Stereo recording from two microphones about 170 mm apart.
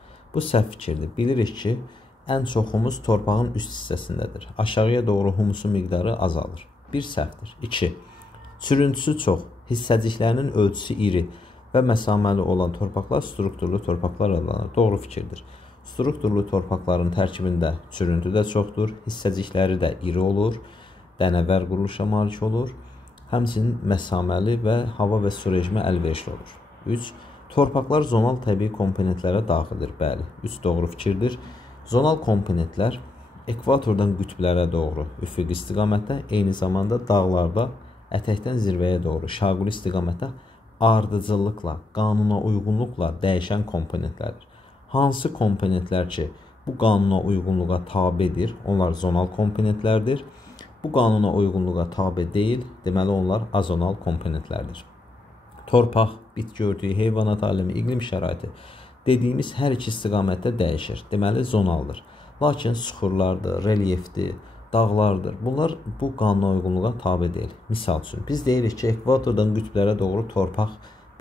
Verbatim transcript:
Bu səhv fikirdir. Bilirik ki, ən çox humus torpağın üst hissəsindədir. Aşağıya doğru humusun miqdarı azalır. Bir səhvdir. iki. Çürüntüsü çox, hissəciklərinin ölçüsü iri və məsaməli olan torpaqlar strukturlu torpaqlar adlanır. Doğru fikirdir. Strukturlu torpaqların tərkibində çürüntü də çoxdur, hissəcikləri də iri olur, dənəvər quruluşa malik olur, həmçinin məsaməli və hava və su rejimi əlverişli olur. üç. Torpaqlar zonal təbii komponentlərə daxildir. Bəli, üç doğru fikirdir. Zonal komponentlər ekvatordan qütblərə doğru üfüqi istiqamətdə, eyni zamanda dağlarda ətəkdən zirvəyə doğru şaquli istiqamətdə ardıcıllıqla, qanuna uyğunluqla dəyişən komponentlərdir. Hansı komponentlər ki, bu qanuna uyğunluğa tabedir, onlar zonal komponentlərdir. Bu qanuna uyğunluğa tabe deyil, deməli onlar azonal komponentlərdir. Torpaq, bitki örtüyü, heyvanat alemi, iqlim şəraiti dediyimiz hər iki istiqamətdə dəyişir. Deməli zonaldır. Lakin süxurlardır, relyefdir, dağlardır. Bunlar bu qanuna uyğunluğa tabe deyil. Misal üçün, biz deyirik ki, ekvatordan qütblərə doğru torpaq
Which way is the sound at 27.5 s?
30° left (ahead or behind).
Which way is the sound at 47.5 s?
30° left (ahead or behind).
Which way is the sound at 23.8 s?
25° left (ahead or behind).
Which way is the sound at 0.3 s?
35° left (ahead or behind).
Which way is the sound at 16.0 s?
25° left (ahead or behind).